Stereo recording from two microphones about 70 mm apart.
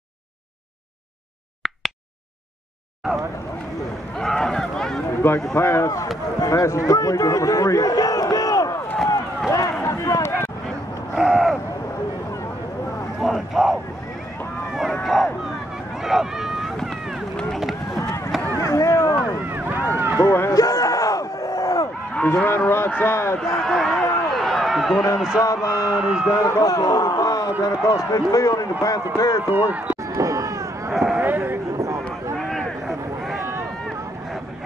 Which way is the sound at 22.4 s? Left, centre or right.
Left.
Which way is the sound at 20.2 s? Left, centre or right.
Left.